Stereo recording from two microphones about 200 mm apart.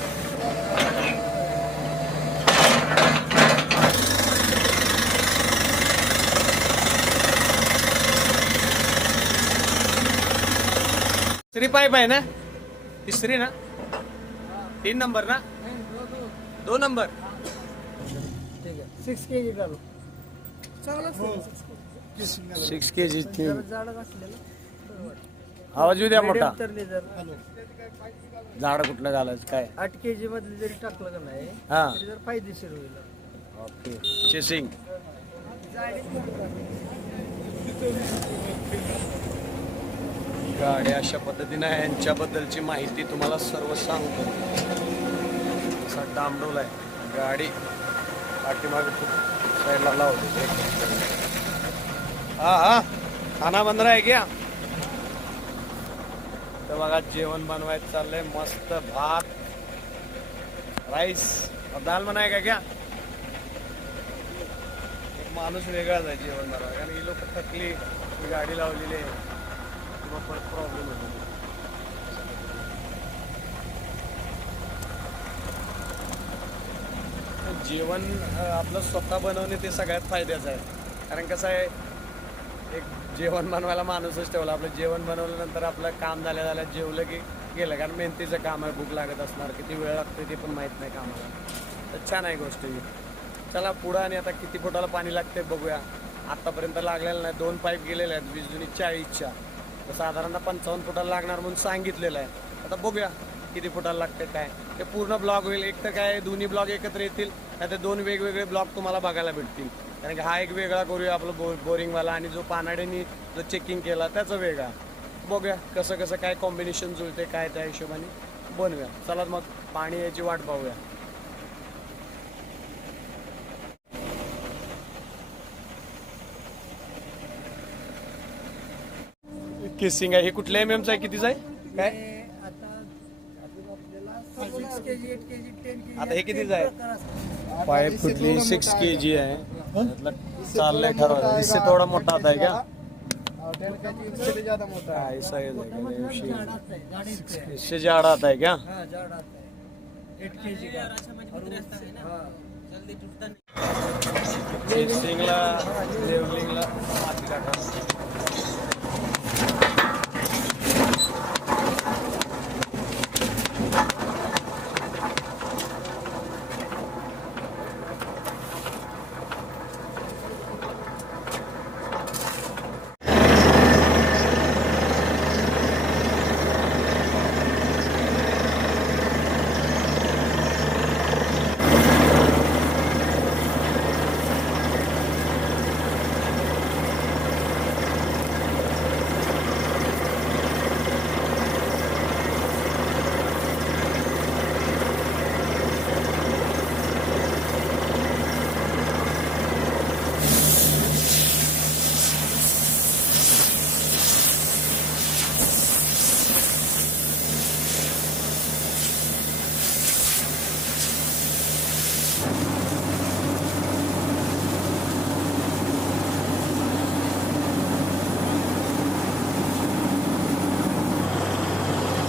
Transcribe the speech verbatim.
Three pipe आहे ना, तिसरी ना, तीन नंबर ना, दो नंबर, ठीक है। सिक्स के जी डालो, सिक्स के जी आवाज येऊ द्या मोठा। झाड कुठलं घालायचं काय? आठ के जी मध्ये जरी टाकलं का नाही हा तर फायदेशीर होईल। ओके, चेसिंग गाड्या अशा पद्धतीने आहे। यांच्याबद्दलची माहिती तुम्हाला सर्व सांगतो। असा डांबडोल आहे, गाडी पाठीमागे साईडला लावली। हा हा खाना बंद आहे क्या? तर बघा जेवण बनवायचं चाललंय, मस्त भात, राईस और दाल बनाएगा क्या? एक माणूस वेगळाच आहे जेवण बनवायला, कारण ही लोक थकली, गाडी लावलेली आहे, परत प्रॉब्लेम होतो। जेवण आपलं स्वतः बनवणे ते सगळ्यात फायद्याचं आहे, कारण कसं आहे एक जेवण बनवायला माणूसच ठेवला, आपलं जेवण बनवल्यानंतर आपलं काम झाल्या झाल्या जेवलं की गेलं, कारण मेहनतीचं काम आहे, भूक लागत असणार, किती वेळ लागतो ते पण माहीत नाही कामाला, तर छान आहे गोष्ट ही। चला पुढं, आणि आता किती फुटाला पाणी लागते बघूया। आत्तापर्यंत लागलेलं नाही, दोन पाईप गेलेले आहेत वीस जुनी चाळीसच्या, तर साधारणतः पंचावन्न फुटाला लागणार म्हणून सांगितलेलं आहे। आता बघूया किती फुटाला लागते काय, ते पूर्ण ब्लॉग होईल। एक तर काय दोन्ही ब्लॉग एकत्र येतील, नाही तर दोन वेगवेगळे ब्लॉग तुम्हाला बघायला भेटतील, कारण की हा एक वेगळा करूया आपलं बो बोरिंगवाला, आणि जो पानाड्यानी जो चेकिंग केला त्याचं वेगळा। बघूया कसं कसं काय कॉम्बिनेशन जुळते काय, त्या हिशोबाने बनवूया। चला मग पाणी याची वाट पाहूया। केसिंग आहे, हे कुठल्या एम एमचं आहे, कितीच आहे काय? आता हे कितीच आहे? पाइप कुठली सिक्स के जी आहे, मतलब चाललंय ठरवा, इससे थोड़ा मोठा आता है क्या? ऐसा है, इससे जाड़ा आता है क्या? चेसिंगला लेवलिंगला माती टाका।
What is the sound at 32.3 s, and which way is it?
Speech, 5° left (ahead or behind).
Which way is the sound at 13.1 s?
5° left (ahead or behind).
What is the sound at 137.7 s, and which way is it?
A man's voice, 10° left (ahead or behind).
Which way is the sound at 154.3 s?
5° left (ahead or behind).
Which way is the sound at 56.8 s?
10° left (ahead or behind).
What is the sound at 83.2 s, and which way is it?
Speech, 5° right (ahead or behind).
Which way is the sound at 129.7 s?
Centre (ahead or behind).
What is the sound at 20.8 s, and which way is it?
Speech, 50° right (ahead or behind).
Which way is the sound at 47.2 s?
Centre (ahead or behind).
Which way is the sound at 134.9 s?
50° right (ahead or behind).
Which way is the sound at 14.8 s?
5° left (ahead or behind).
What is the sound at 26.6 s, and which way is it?
Speech, 5° left (ahead or behind).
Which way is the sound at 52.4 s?
Centre (ahead or behind).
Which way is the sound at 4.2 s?
10° left (ahead or behind).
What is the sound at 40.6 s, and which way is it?
Speech, 5° right (ahead or behind).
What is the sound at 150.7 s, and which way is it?
A man's voice, 60° left (ahead or behind).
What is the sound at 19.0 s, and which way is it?
Speech, 30° left (ahead or behind).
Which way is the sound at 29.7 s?
5° left (ahead or behind).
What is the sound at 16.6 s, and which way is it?
Speech, 5° left (ahead or behind).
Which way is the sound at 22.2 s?
10° right (ahead or behind).